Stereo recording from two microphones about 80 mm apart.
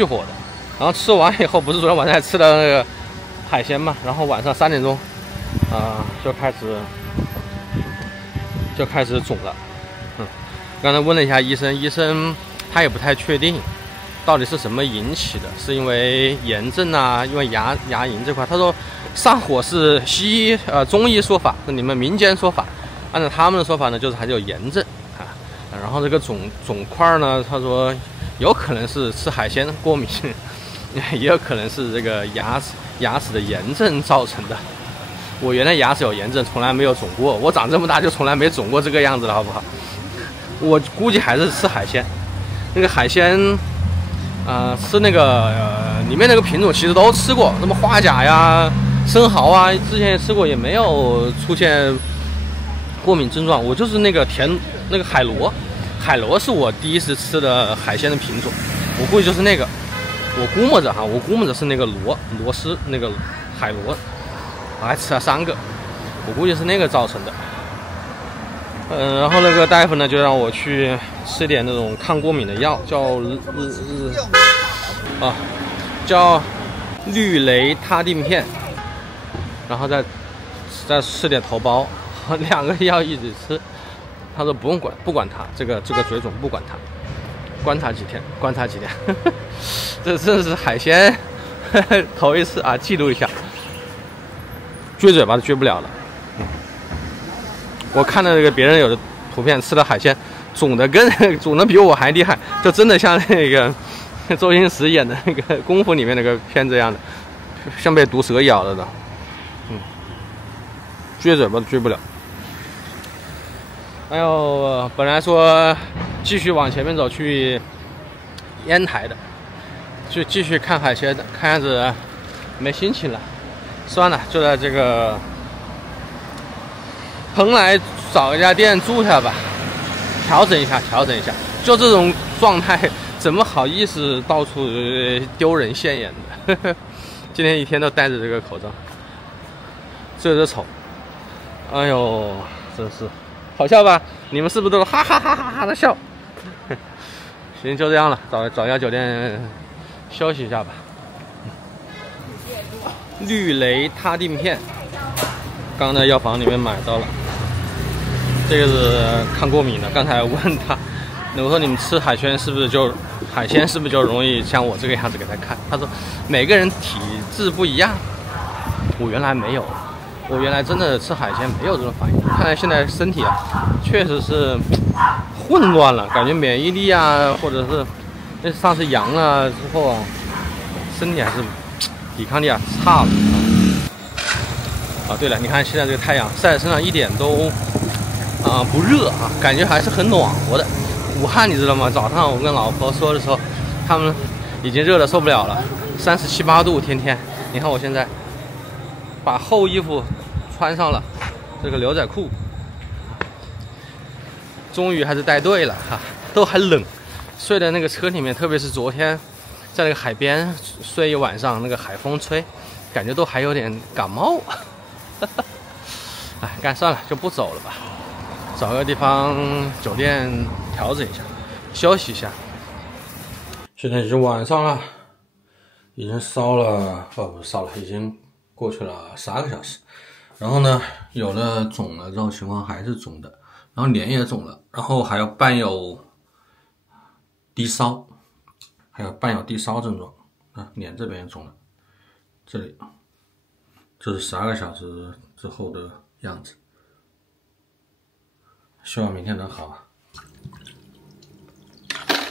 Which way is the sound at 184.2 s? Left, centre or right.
Centre.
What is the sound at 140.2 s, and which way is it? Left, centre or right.
Speech, centre.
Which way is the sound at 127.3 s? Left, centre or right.
Centre.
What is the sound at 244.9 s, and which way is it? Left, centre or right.
Speech, right.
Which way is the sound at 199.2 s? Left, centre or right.
Centre.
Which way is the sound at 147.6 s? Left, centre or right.
Centre.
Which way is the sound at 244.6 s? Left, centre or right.
Right.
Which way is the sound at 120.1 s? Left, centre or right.
Centre.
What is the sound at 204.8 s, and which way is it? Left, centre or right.
Speech, centre.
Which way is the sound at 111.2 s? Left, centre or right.
Centre.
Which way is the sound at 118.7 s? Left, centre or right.
Centre.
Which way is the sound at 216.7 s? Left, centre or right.
Centre.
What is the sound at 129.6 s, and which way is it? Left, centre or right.
Vehicle, right.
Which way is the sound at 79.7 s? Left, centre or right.
Centre.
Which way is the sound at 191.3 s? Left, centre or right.
Centre.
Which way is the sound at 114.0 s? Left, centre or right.
Centre.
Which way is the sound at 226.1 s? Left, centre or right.
Centre.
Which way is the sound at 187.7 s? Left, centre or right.
Right.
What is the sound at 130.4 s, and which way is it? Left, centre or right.
Speech, centre.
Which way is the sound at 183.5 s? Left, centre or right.
Centre.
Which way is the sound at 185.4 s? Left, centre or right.
Centre.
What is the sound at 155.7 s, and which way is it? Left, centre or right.
Speech, centre.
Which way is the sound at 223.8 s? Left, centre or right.
Centre.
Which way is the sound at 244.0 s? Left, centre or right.
Centre.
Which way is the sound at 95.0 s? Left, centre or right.
Centre.